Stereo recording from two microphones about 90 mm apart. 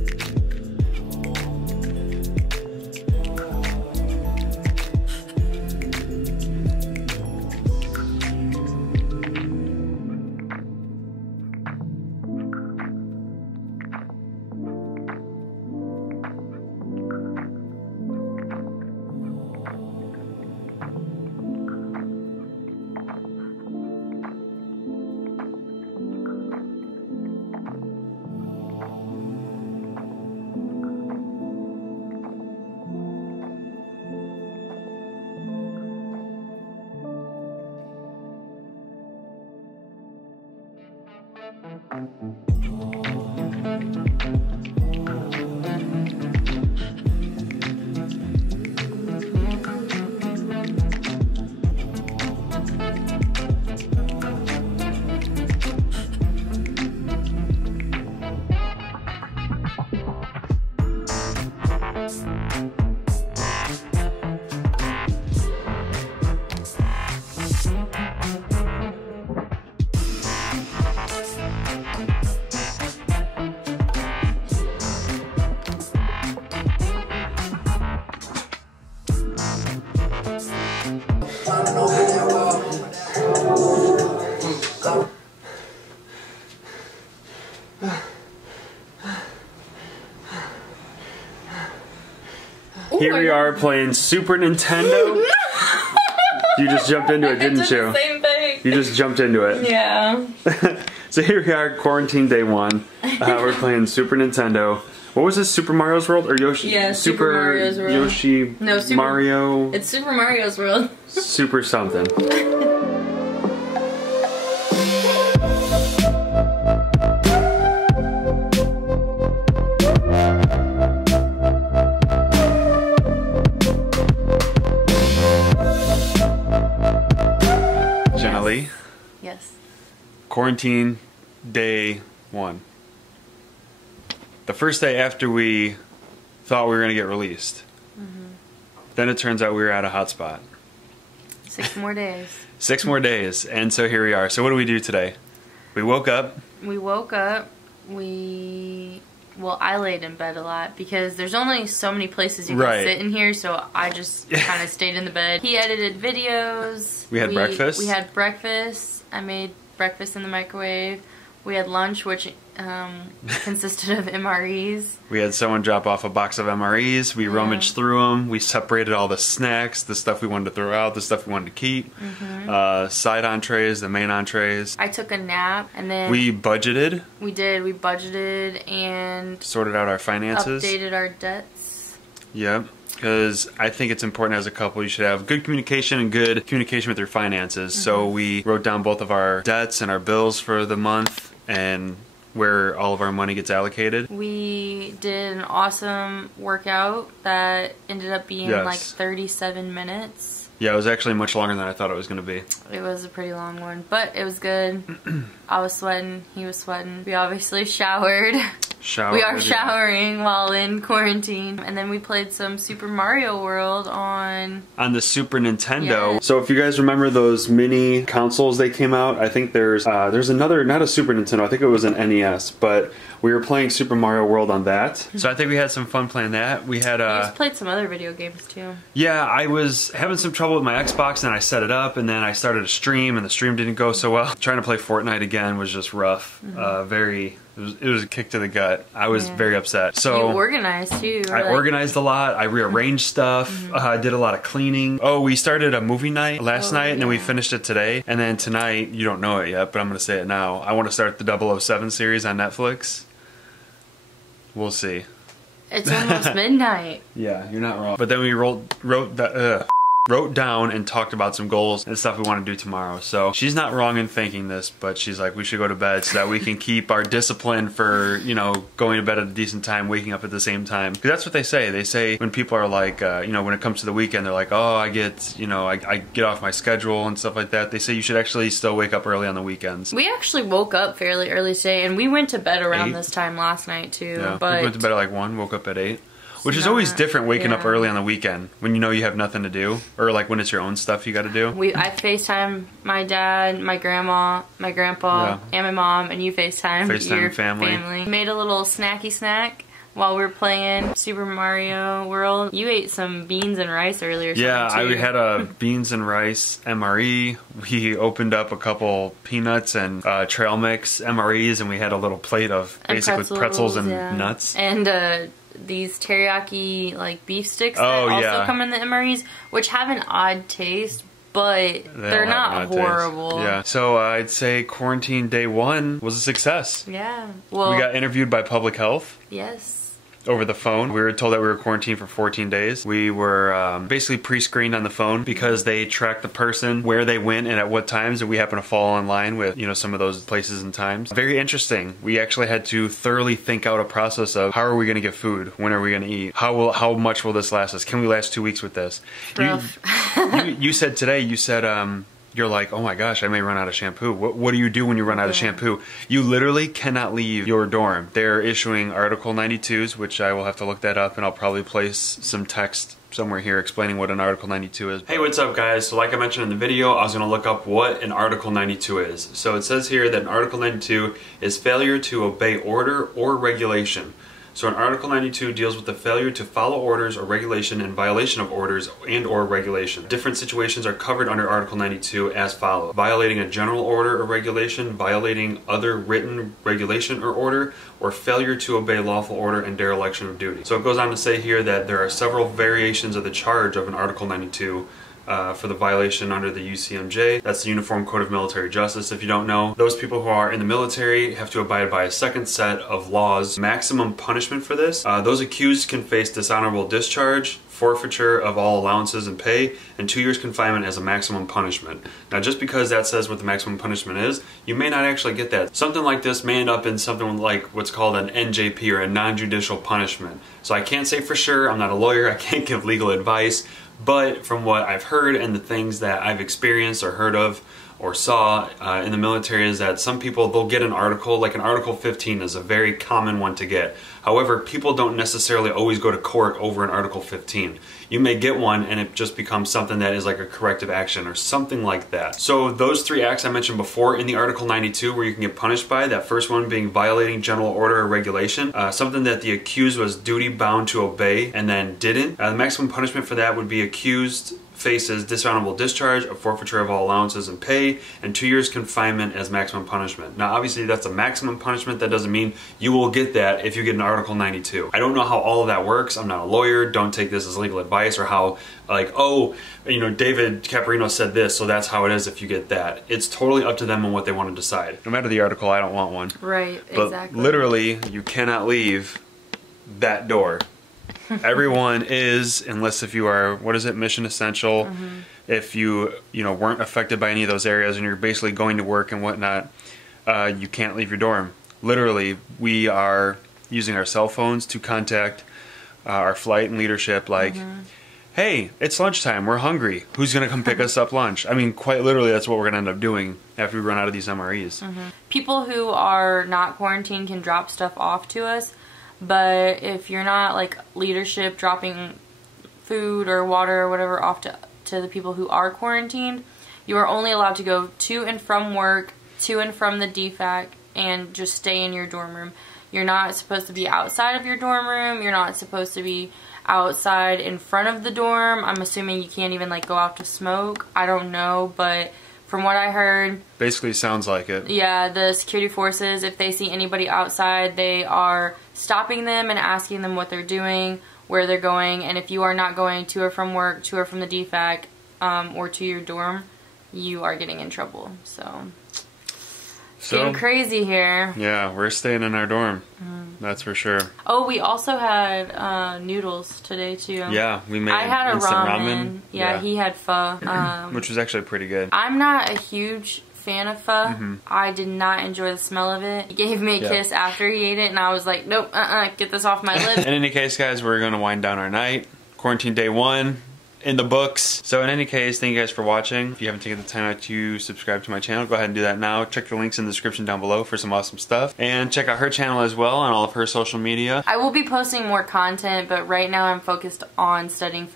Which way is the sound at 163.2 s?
5° left (ahead or behind).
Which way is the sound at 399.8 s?
5° right (ahead or behind).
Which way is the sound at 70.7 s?
Centre (ahead or behind).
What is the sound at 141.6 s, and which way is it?
A woman's voice, 5° right (ahead or behind).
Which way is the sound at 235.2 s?
10° left (ahead or behind).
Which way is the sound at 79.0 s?
Centre (ahead or behind).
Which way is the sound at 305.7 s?
15° left (ahead or behind).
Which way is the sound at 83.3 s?
35° right (ahead or behind).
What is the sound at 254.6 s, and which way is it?
Speech, 10° left (ahead or behind).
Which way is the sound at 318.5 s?
20° right (ahead or behind).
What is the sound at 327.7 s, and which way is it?
Speech, 10° left (ahead or behind).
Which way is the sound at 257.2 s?
20° left (ahead or behind).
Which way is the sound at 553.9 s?
15° right (ahead or behind).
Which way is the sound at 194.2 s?
15° right (ahead or behind).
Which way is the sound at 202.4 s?
20° right (ahead or behind).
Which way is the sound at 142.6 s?
5° left (ahead or behind).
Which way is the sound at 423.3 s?
5° right (ahead or behind).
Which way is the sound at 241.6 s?
10° left (ahead or behind).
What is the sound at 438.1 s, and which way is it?
Speech, centre (ahead or behind).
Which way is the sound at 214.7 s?
10° left (ahead or behind).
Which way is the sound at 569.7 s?
5° left (ahead or behind).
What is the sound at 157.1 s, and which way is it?
Speech, 10° left (ahead or behind).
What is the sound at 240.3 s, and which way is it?
Speech, 20° right (ahead or behind).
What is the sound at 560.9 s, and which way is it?
Speech, 5° left (ahead or behind).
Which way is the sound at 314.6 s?
20° right (ahead or behind).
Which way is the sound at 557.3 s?
10° left (ahead or behind).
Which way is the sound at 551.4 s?
5° left (ahead or behind).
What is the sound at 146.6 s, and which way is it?
A woman's voice, 15° right (ahead or behind).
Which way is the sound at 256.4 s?
15° right (ahead or behind).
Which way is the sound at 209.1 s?
15° right (ahead or behind).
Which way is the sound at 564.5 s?
20° right (ahead or behind).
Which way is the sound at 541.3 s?
15° right (ahead or behind).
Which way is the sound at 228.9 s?
10° left (ahead or behind).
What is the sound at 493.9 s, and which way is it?
Speech, 5° left (ahead or behind).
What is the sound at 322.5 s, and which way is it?
Speech, 10° left (ahead or behind).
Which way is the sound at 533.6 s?
5° left (ahead or behind).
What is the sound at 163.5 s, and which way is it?
A woman's voice, 15° right (ahead or behind).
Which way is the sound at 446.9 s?
Centre (ahead or behind).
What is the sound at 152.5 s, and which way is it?
Speech, 5° left (ahead or behind).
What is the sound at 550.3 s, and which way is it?
Speech, 15° right (ahead or behind).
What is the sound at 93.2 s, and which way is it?
Speech, centre (ahead or behind).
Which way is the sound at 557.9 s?
20° right (ahead or behind).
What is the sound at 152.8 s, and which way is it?
A woman's voice, 15° right (ahead or behind).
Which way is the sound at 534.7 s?
20° right (ahead or behind).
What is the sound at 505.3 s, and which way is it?
Speech, 20° right (ahead or behind).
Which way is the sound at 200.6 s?
10° left (ahead or behind).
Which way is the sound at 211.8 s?
20° right (ahead or behind).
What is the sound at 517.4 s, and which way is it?
A woman's voice, 15° right (ahead or behind).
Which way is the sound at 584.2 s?
20° right (ahead or behind).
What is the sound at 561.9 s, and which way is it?
Speech, 20° right (ahead or behind).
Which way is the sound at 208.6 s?
10° left (ahead or behind).